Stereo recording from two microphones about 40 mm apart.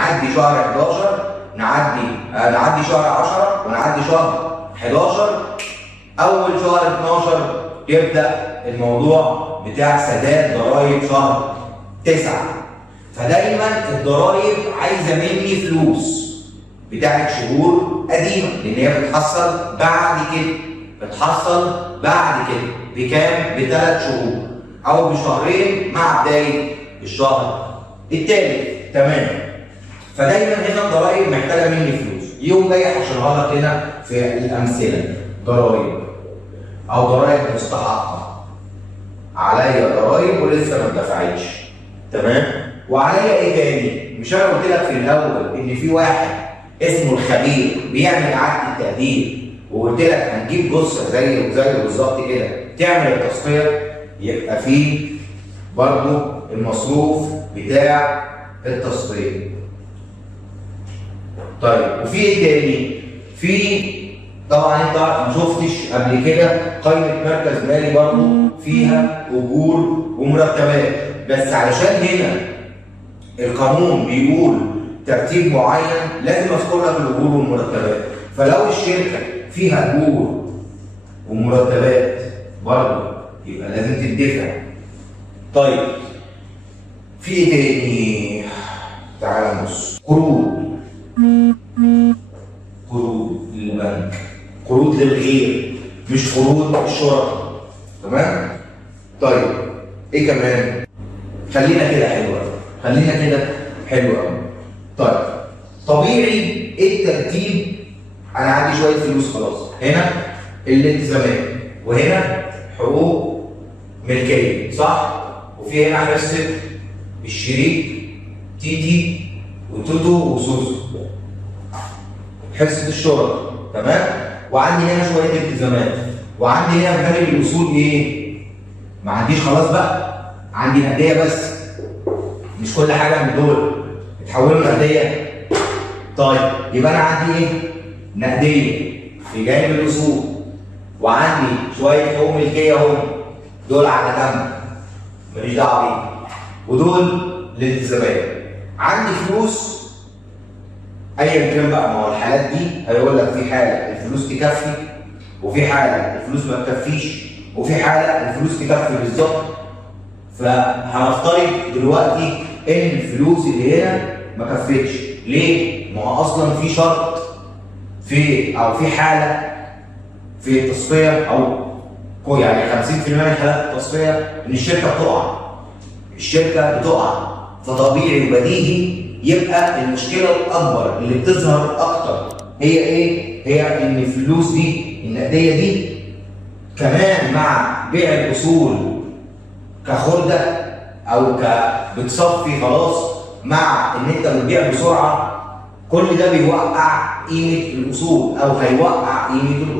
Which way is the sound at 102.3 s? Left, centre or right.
Centre.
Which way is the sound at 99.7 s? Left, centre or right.
Centre.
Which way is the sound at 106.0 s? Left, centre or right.
Centre.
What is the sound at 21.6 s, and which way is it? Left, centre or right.
Music, centre.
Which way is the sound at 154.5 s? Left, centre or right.
Centre.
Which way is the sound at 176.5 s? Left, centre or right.
Centre.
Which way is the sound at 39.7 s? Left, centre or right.
Centre.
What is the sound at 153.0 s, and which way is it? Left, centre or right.
A man's voice, centre.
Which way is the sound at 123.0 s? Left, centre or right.
Centre.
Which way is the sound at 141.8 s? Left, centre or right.
Left.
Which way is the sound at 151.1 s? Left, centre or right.
Centre.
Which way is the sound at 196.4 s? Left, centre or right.
Centre.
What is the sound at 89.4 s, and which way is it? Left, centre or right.
A man's voice, centre.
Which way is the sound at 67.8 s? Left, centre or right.
Centre.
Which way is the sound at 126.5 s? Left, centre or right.
Centre.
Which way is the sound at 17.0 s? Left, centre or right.
Centre.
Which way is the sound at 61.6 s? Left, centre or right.
Centre.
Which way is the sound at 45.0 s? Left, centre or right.
Centre.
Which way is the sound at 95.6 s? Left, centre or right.
Centre.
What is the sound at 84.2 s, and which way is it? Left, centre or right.
A man's voice, centre.